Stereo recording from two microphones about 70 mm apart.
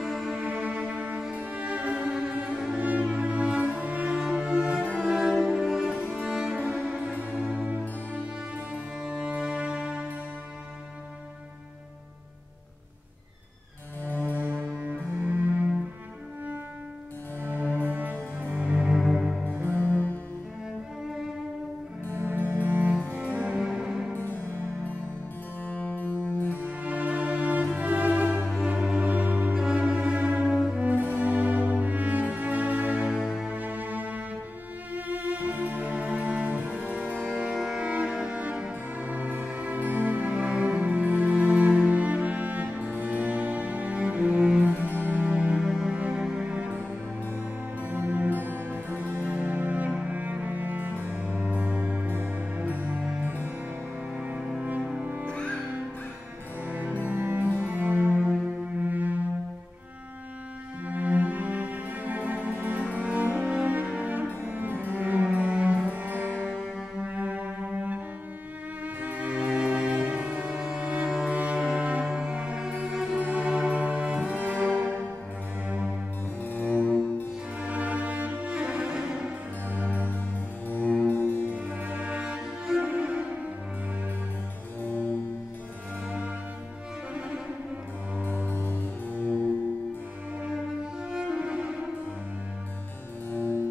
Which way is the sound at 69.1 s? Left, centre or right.
Centre.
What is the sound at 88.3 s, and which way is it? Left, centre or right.
Music, left.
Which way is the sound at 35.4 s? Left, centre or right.
Right.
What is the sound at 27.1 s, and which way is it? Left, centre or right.
Music, centre.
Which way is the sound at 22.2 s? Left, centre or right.
Right.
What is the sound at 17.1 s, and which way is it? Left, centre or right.
Music, left.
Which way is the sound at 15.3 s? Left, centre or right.
Right.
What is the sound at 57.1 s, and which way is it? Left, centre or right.
Music, right.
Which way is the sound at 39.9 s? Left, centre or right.
Right.